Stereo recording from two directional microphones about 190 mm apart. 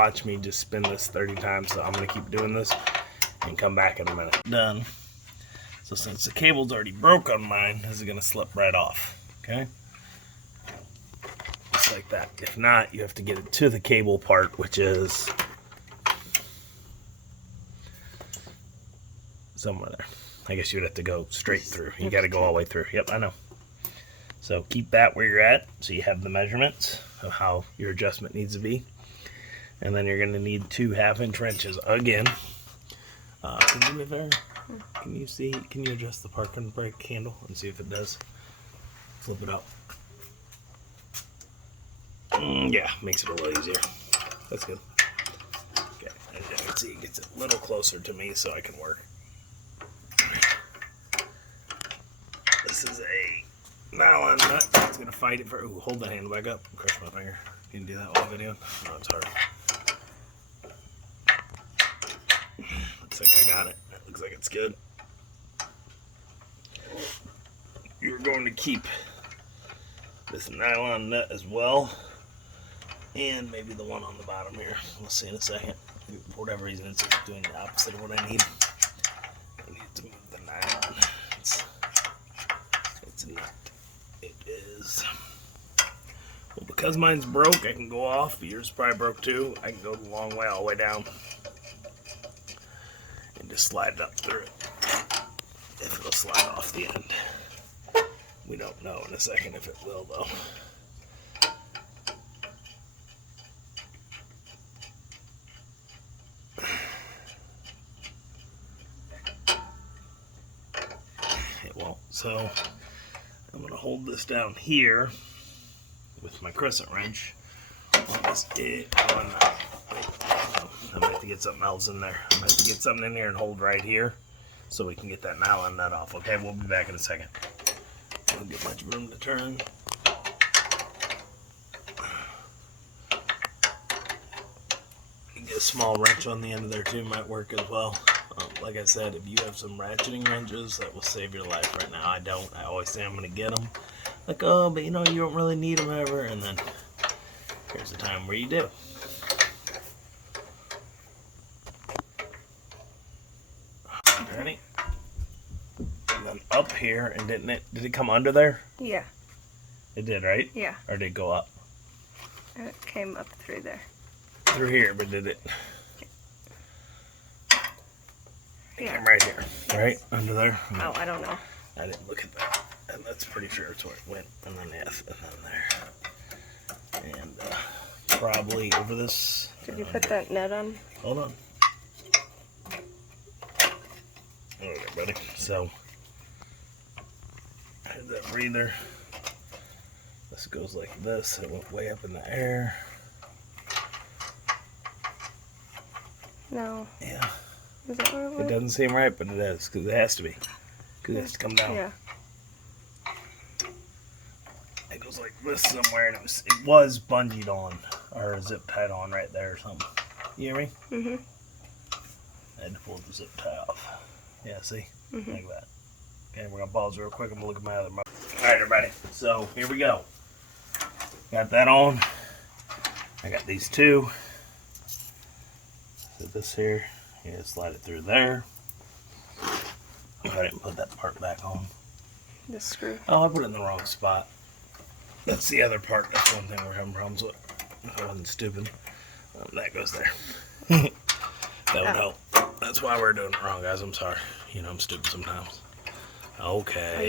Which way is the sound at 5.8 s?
75° right (ahead or behind).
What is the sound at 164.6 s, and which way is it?
Speech, 60° right (ahead or behind).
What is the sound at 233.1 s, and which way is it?
Speech, 50° right (ahead or behind).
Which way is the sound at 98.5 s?
45° right (ahead or behind).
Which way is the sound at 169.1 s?
65° right (ahead or behind).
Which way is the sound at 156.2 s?
45° right (ahead or behind).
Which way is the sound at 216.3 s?
45° right (ahead or behind).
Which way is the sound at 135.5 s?
35° right (ahead or behind).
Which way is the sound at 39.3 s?
75° right (ahead or behind).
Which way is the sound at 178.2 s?
55° right (ahead or behind).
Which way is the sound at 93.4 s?
25° right (ahead or behind).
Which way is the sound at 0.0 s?
65° right (ahead or behind).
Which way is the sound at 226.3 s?
50° right (ahead or behind).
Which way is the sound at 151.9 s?
35° left (ahead or behind).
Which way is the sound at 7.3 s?
50° right (ahead or behind).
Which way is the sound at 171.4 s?
65° right (ahead or behind).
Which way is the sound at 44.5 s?
40° right (ahead or behind).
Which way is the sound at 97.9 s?
40° right (ahead or behind).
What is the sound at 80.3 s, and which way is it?
Mechanisms, 35° right (ahead or behind).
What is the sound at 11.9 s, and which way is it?
Speech, 60° right (ahead or behind).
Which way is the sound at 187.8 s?
60° right (ahead or behind).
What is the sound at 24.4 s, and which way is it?
Speech, 65° right (ahead or behind).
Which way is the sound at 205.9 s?
50° right (ahead or behind).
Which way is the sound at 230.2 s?
50° right (ahead or behind).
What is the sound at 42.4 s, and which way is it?
Dishes, 40° right (ahead or behind).